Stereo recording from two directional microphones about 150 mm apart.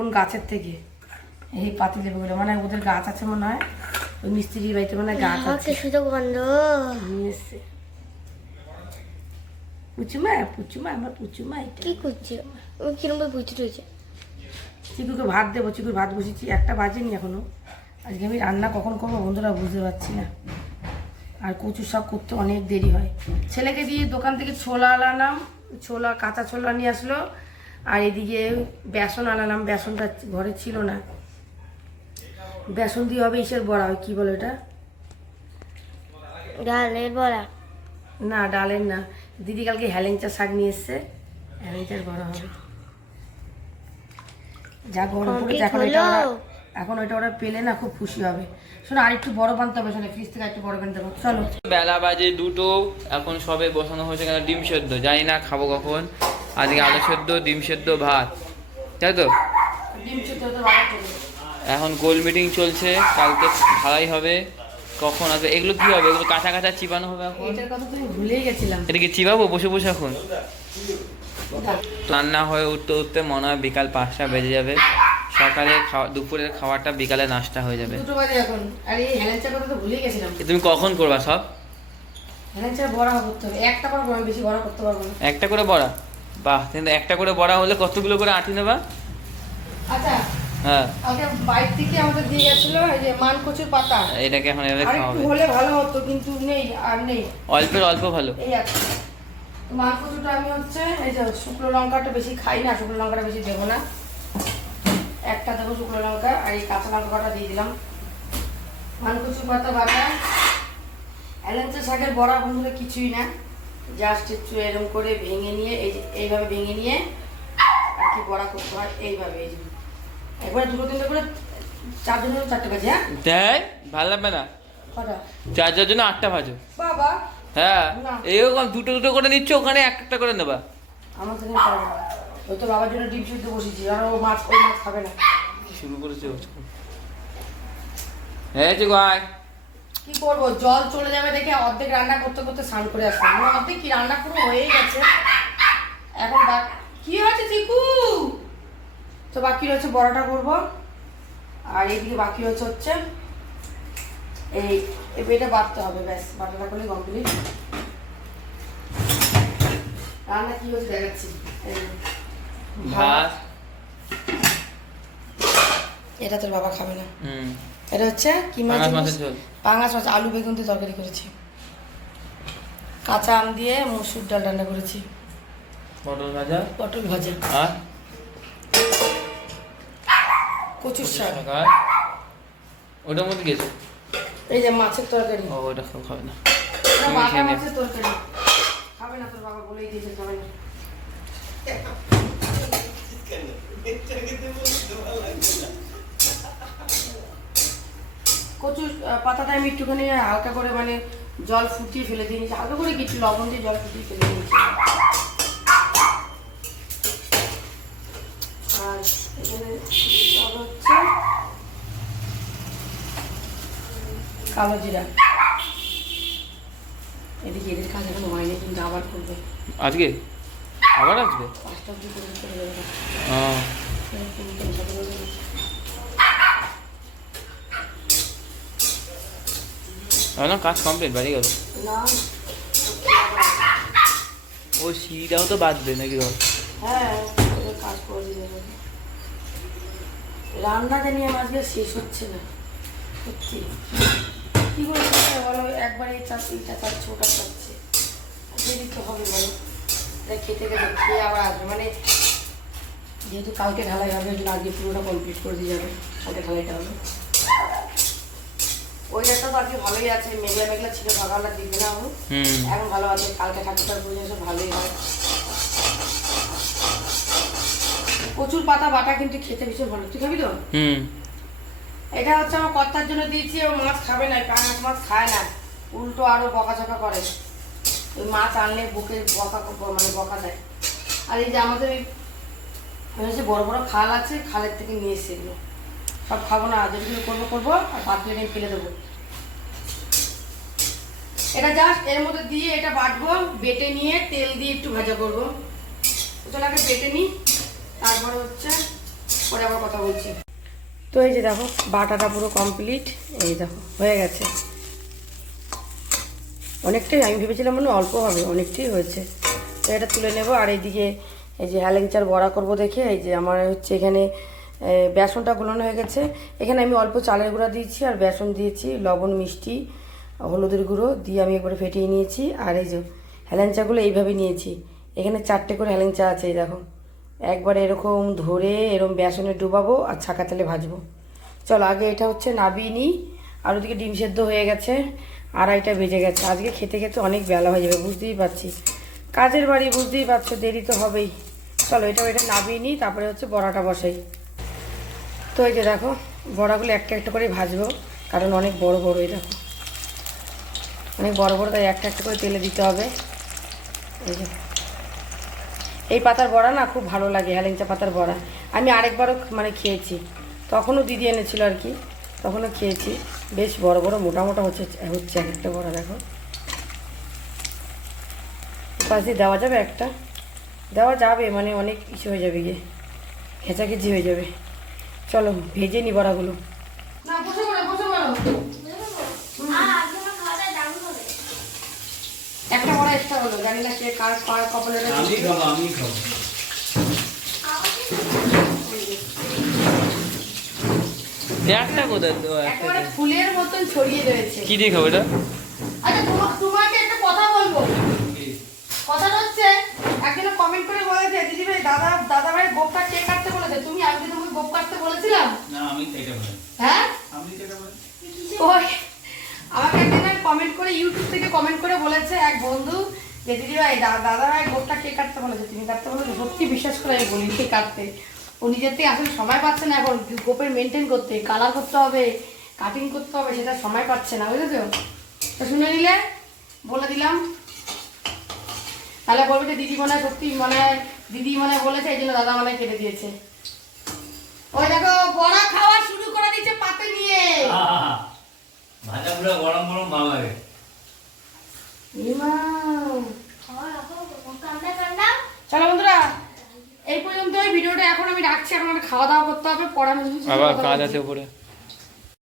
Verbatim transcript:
গাছের থেকে এই পাতিলেবুগুলো মানে ওদের গাছ আছে মনে হয়, ওই মিস্ত্রির বাড়িতে মনে হয় গাছ আছে। শুধু গন্ধ নিয়ে এসছে পুচুমা, পুচুমা আমার পুচুমা। কি করছে কিরম পুচু রয়েছে? চিকুকে ভাত দেবো, চিকুর ভাত বসেছি, একটা বাজেনি এখনো। আজকে আমি রান্না কখন করবো বন্ধুরা বুঝতে পারছি না। আর কচু শাক করতে অনেক দেরি হয়। ছেলেকে দিয়ে দোকান থেকে ছোলা আনালাম, ছোলা কাঁচা ছোলা নিয়ে আসলো, আর এদিকে বেসন আনালাম, বেসনটা ঘরে ছিল না। বেসন দিয়ে হবে ইসের বড়া, ওই কী বলো এটা, ডালের বড়া না, ডালের না। দিদি কালকে হেলেঞ্চা শাক নিয়ে এসছে, হেলেঞ্চার বড়া হবে। যা গরম পড়েছে এখন, এটা এখন ওইটা ওরা পেলে না খুব খুশি হবে। শোনো আর একটু বড় বানতে হবে, শোনো ফ্রিজ থেকে একটু বড় বানতে হবে। চলো বেলা বাজে দুটো, এখন সবে বসানো হয়েছে কেন ডিম সেদ্ধ, জানি না খাবো কখন। আজকে আলু সেদ্ধ, ডিম সেদ্ধ, ভাত, তাই তো? ডিম সেদ্ধ এখন গোল মিটিং চলছে, কালকে ঢালাই হবে, কখন আসবে? এগুলো কি হবে? এগুলো কাঁচা কাঁচা চিবানো হবে। এখন এটার কথা তো আমি ভুলেই গেছিলাম, এটাকে চিবাবো বসে বসে। এখন রান্না হয়ে উঠতে উঠতে মনে হয় বিকাল পাঁচটা বেজে যাবে। সকালে খাওয়া, দুপুরের খাওয়াটা বিকালে নাস্তা হয়ে যাবে। দুটো বাজে এখন। আর এই হেলেঞ্চার কথা তো ভুলেই গেছিলাম। তুমি কখন করবা সব? হেলেঞ্চার বড়া করতে হবে, একটা করে বড়া, বেশি বড়া করতে পারবো না। একটা করে বড়া? বাহ, কিন্তু একটা করে বড়া হলে কতগুলো করে আটি নেবা? আচ্ছা হ্যাঁ, আগে বাইরে থেকে আমাদের দিয়ে গেছিল এই যে মান কচুর পাতা, এটাকে এখন এভাবে খাওয়া হবে। হলে ভালো হতো কিন্তু নেই, আর নেই, অল্প অল্প ভালো। এই আছে মান কচুটা, আমি হচ্ছে এই যে শুকনো লঙ্কাটা বেশি খাই না, শুকনো লঙ্কাটা বেশি দেবো না, একটা দেবো শুকনো লঙ্কা, আর এই কাঁচা লঙ্কাটা দিয়ে দিলাম। মান কচুর পাতা বাটা, হেলেঞ্চা শাকের বড়া বন্ধুরা কিছুই না, জাস্ট একটু এরকম করে ভেঙে নিয়ে, এই যে এইভাবে ভেঙে নিয়ে আর কি বড়া করতে হয় এইভাবে। এই যে একবারে দুটো তিনটে করে, চারজন চারটে ভাজি। হ্যাঁ তাই ভালো লাগবে না? কটা? চার চার জন্য আটটা ভাজো বাবা। হ্যাঁ এরকম দুটো দুটো করে নিচ্ছ, ওখানে একটা করে নেবা। আমার জন্য ওই তো বাবার জন্য ডিম সিদ্ধ বসেছি, আর ও মাছ, ওই মাছ খাবে না। শুরু করেছে হ্যাঁ ঠিক হয়। কি করবো, জল চলে যাবে দেখে অর্ধেক রান্না করতে করতে স্নান করে আসলাম। অর্ধেক কি রান্না পুরো হয়েই গেছে। এখন কি হয়েছে চিকু? তো বাকি রয়েছে বড়াটা করবো, আর এইদিকে বাকি রয়েছে হচ্ছে এই এটা বাটতে হবে। ব্যাস বাটাটা করলে কমপ্লিট। রান্না কি হচ্ছে দেখাচ্ছি। ভাত, এটা তোর বাবা খাবে না। এটা হচ্ছে কি মাছ? পাঙাশ মাছ, আলু বেগুন দিয়ে তরকারি করেছি, কাঁচা আম দিয়ে মসুর ডাল রান্না করেছি, পটল ভাজা, পটল ভাজা, আর কচুর শাক। ওটার মধ্যে গেছে এই যে মাছের তরকারি। ও ওটা খাবে না, মাছের তরকারি খাবে না, তোর বাবা বলেই দিয়েছে খাবে না। কচু পাতাটা আমি একটুখানি হালকা করে মানে জল ফুটিয়ে ফেলে দিয়ে নিয়েছি, হালকা করে কিছু লবণ দিয়ে জল ফুটিয়ে ফেলে দিয়েছি। আর এখানে হচ্ছে কালো জিরা। এদিকে এদের কাজ এখন হয়নি, কিন্তু আবার করবে আজকে, আবার আসবে পাঁচটা অবধি করে চলে যাবে। না কাজ কমপ্লিট, বাড়ি গেল। ও সিঁড়িটাও তো বাঁধবে নাকি? হ্যাঁ কাজ করে দেবে। রান্না জানি আমার আজকে শেষ হচ্ছে না সত্যি। কি করে বলো, একবারে চারটা চাচ্ছে ওটা চাচ্ছে, দেরি তো হবে বলো। খেতে গেলে খেয়ে আবার আসবে, মানে যেহেতু কালকে ঢালাই হবে ওই জন্য আজকে পুরোটা কমপ্লিট করে দিয়ে যাবে। কালকে ঢালাইটা হবে। ওয়েদারটা তো আজকে ভালোই আছে, মেঘলা মেঘলা ছিল সকালটা দিবে না এখন ভালো আছে। কালকে ঠাকুরটার পুজো সব ভালোই হয়। প্রচুর পাতা বাটা কিন্তু খেতে ভীষণ ভালো। তুই খাবি তো? হুম এটা হচ্ছে আমার কর্তার জন্য দিয়েছি। ও মাছ খাবে না, পাঙাশ মাছ খায় না, উল্টো আরো বকাঝকা করে। ওই মাছ আনলে বুকে বকা মানে বকা দেয়। আর এই যে আমাদের হচ্ছে বড় বড় খাল আছে, খালের থেকে নিয়ে এসে এগুলো সব খাবো না, যেগুলো করবো করবো আর ভাত প্লেটে ফেলে দেবো। এটা জাস্ট এর মধ্যে দিয়ে এটা বাটবো, বেটে নিয়ে তেল দিয়ে একটু ভাজা করবো। চল আগে বেটে নিই, তারপরে হচ্ছে পরে আবার কথা বলছি। তো এই যে দেখো বাটাটা পুরো কমপ্লিট, এই দেখো হয়ে গেছে অনেকটাই। আমি ভেবেছিলাম মানে অল্প হবে, অনেকটাই হয়েছে। তো এটা তুলে নেব। আর এইদিকে এই যে হ্যালেঞ্চার বড়া করব দেখে এই যে আমার হচ্ছে এখানে বেসনটা গুলানো হয়ে গেছে। এখানে আমি অল্প চালের গুঁড়া দিয়েছি আর বেসন দিয়েছি, লবণ মিষ্টি হলুদের গুঁড়ো দিয়ে আমি একবারে ফেটিয়ে নিয়েছি। আর এই যে হ্যালেঞ্চাগুলো এইভাবে নিয়েছি, এখানে চারটে করে হ্যালেঞ্চা আছে। এই দেখো একবারে এরকম ধরে এরকম বেসনে ডুবাবো আর ছাকা তেলে ভাজবো। চলো আগে এটা হচ্ছে নাবিয়ে নিই। আর ওদিকে ডিম সেদ্ধ হয়ে গেছে, আড়াইটা বেজে গেছে। আজকে খেতে খেতে অনেক বেলা হয়ে যাবে, বুঝতেই পারছি। কাজের বাড়ি বুঝতেই পারছো, দেরি তো হবেই। চলো এটা এটা নাবিয়ে নিই, তারপরে হচ্ছে বড়াটা বসাই। তো এই যে দেখো বড়াগুলো একটা একটা করে ভাজবো, কারণ অনেক বড় বড়, এই দেখো অনেক বড় বড়, তাই একটা একটা করে তেলে দিতে হবে। এই যে এই পাতার বড়া না খুব ভালো লাগে, হ্যালেঞ্চা পাতার বড়া। আমি আরেকবারও মানে খেয়েছি, তখনও দিদি এনেছিল আর কি, তখনও খেয়েছি। বেশ বড় বড় মোটা মোটা হচ্ছে হচ্ছে এক একটা বড়া। দেখো পাশ দিয়ে দেওয়া যাবে, একটা দেওয়া যাবে মানে অনেক কিছু হয়ে যাবে, গিয়ে খেঁচাখেচি হয়ে যাবে। চলো ভেজে নি বড়াগুলো। একটা বড়া এক্সট্রা হলো, জানি না কে কার কার কপালে। আমি খাবো আমি খাবো একটা কোথায় তো একবারে ফুলের মতন ছড়িয়ে রয়েছে। কি দিয়ে খাবো এটা? আচ্ছা তোমাকে একটা কথা বলবো। কথা হচ্ছে একজন কমেন্ট করে বলেছে দিদি ভাই দাদা দাদা ভাই গোপটা কে কাটতে বলেছে? তুমি আমি কি তোমাকে গোপ কাটতে বলেছিলাম? না আমি এটা বলি। হ্যাঁ আমি এটা বলি। ওই আমাকে একজন কমেন্ট করে ইউটিউব থেকে কমেন্ট করে বলেছে এক বন্ধু যে দিদি ভাই দাদা ভাই গোপটা কে কাটতে বলেছে? তুমি কাটতে বলেছো? সত্যি বিশ্বাস করে আমি বলি কে কাটতে। ও নিজের থেকে আসলে সময় পাচ্ছে না এখন গোপের মেনটেন করতে, কালার করতে হবে, কাটিং করতে হবে, সেটা সময় পাচ্ছে না, বুঝেছো? তো শুনে নিলে বলে দিলাম, তাহলে বলবে যে দিদি মনে হয় সত্যি মানে দিদি মনে বলেছে এই জন্য দাদা মনে কেটে দিয়েছে। ওই দেখো বড়া খাওয়া শুরু করে দিয়েছে পাতে নিয়ে। ভাজা পুরো গরম গরম ভালো লাগে। চলো বন্ধুরা এই পর্যন্ত ভিডিওটা এখন আমি রাখছি, এখন খাওয়া দাওয়া করতে হবে, পরে আমি আবার কাজ আছে উপরে।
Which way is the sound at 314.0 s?
15° right (ahead or behind).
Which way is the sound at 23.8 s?
Centre (ahead or behind).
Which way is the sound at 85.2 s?
15° left (ahead or behind).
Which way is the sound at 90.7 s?
10° left (ahead or behind).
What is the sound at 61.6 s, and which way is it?
A man's voice, 20° left (ahead or behind).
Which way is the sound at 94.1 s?
10° left (ahead or behind).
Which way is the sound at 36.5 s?
5° left (ahead or behind).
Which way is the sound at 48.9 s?
5° left (ahead or behind).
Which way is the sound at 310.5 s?
15° right (ahead or behind).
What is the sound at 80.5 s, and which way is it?
Speech, 5° left (ahead or behind).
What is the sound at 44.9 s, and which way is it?
A woman's voice, 5° left (ahead or behind).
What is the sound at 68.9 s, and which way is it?
A man's voice, 15° left (ahead or behind).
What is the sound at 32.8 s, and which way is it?
Speech, 5° left (ahead or behind).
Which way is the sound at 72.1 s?
Centre (ahead or behind).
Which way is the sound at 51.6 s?
5° left (ahead or behind).